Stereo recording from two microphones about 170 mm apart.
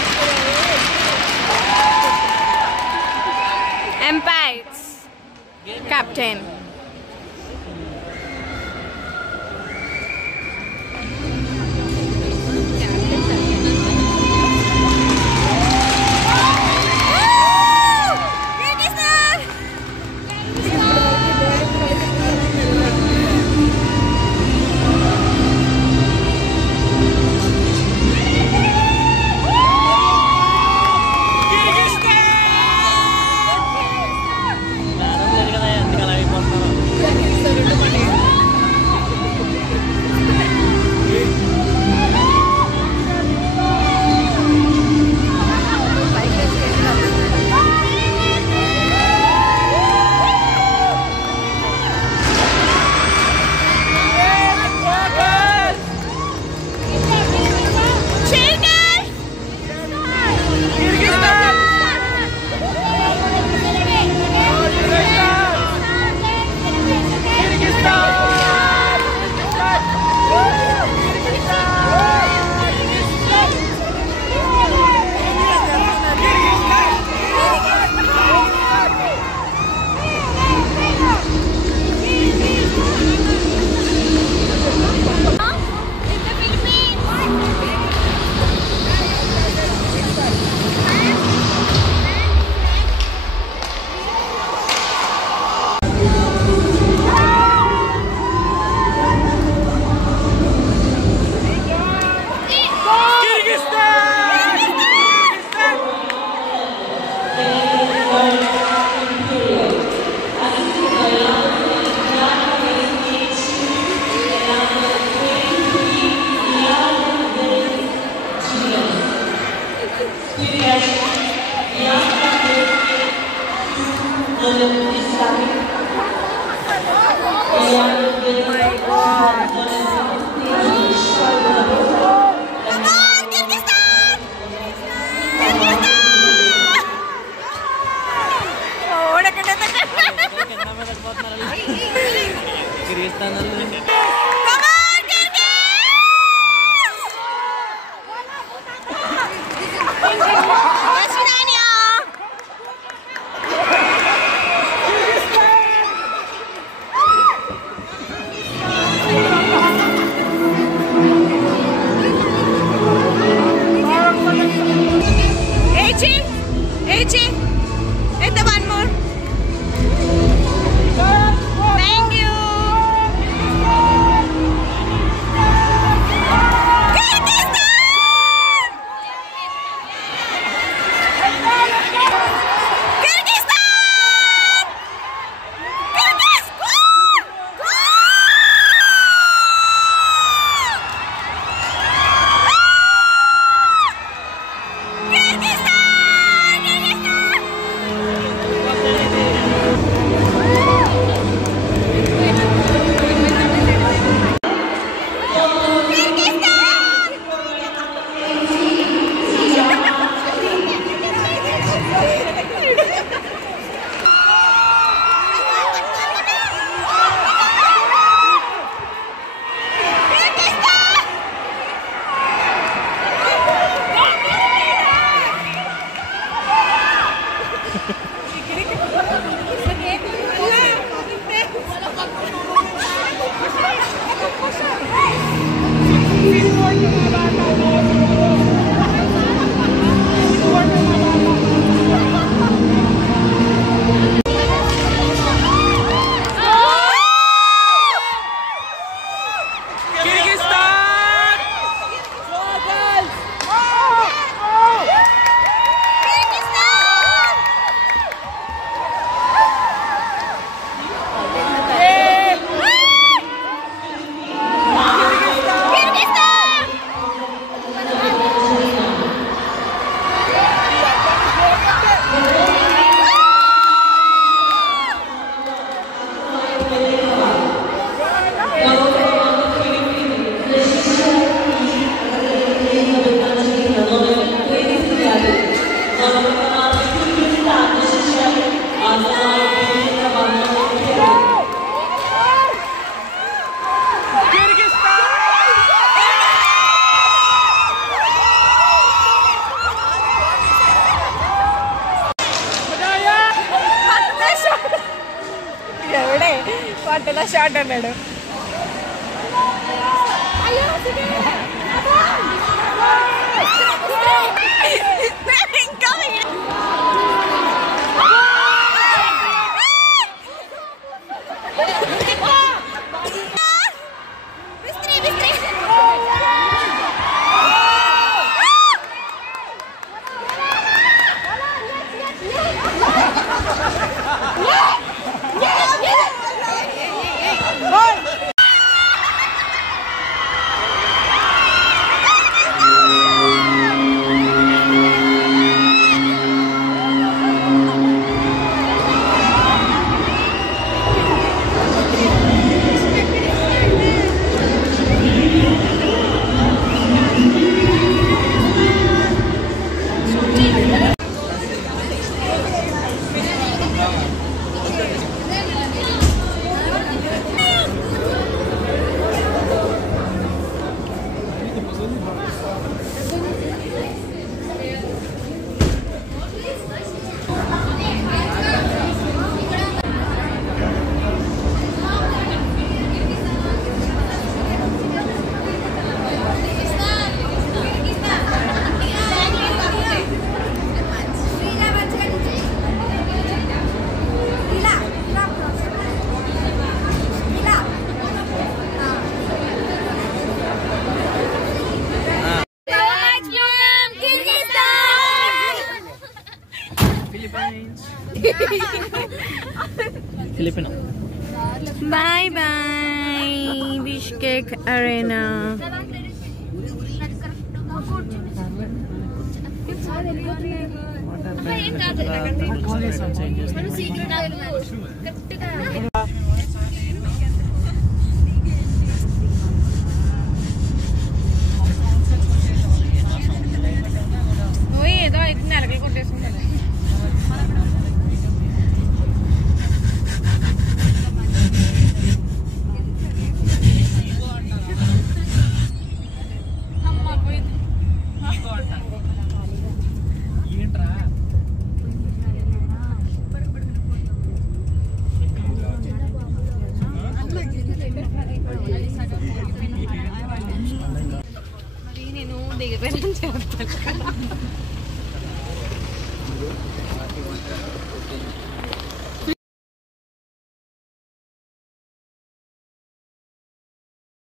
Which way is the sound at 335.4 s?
30° left (ahead or behind).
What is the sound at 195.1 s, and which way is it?
Music, 5° right (ahead or behind).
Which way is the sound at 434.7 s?
60° right (ahead or behind).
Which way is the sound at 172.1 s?
5° left (ahead or behind).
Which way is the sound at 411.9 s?
10° left (ahead or behind).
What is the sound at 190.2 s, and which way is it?
Cat, centre (ahead or behind).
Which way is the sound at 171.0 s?
25° left (ahead or behind).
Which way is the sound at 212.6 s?
40° right (ahead or behind).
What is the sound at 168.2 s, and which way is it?
Vehicle, centre (ahead or behind).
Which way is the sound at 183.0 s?
5° right (ahead or behind).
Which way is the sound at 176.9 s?
10° right (ahead or behind).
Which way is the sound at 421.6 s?
55° right (ahead or behind).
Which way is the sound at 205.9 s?
15° right (ahead or behind).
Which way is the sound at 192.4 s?
Centre (ahead or behind).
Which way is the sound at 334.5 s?
25° left (ahead or behind).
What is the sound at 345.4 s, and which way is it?
Music, 75° right (ahead or behind).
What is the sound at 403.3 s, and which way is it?
Child singing, 20° right (ahead or behind).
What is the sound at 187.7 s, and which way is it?
Music, 15° right (ahead or behind).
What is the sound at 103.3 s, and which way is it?
Music, 25° right (ahead or behind).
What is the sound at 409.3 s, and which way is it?
Speech, centre (ahead or behind).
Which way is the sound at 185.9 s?
10° right (ahead or behind).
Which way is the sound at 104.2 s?
10° left (ahead or behind).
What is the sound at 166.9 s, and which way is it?
Music, centre (ahead or behind).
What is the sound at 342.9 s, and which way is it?
Music, centre (ahead or behind).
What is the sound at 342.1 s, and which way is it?
Music, 25° right (ahead or behind).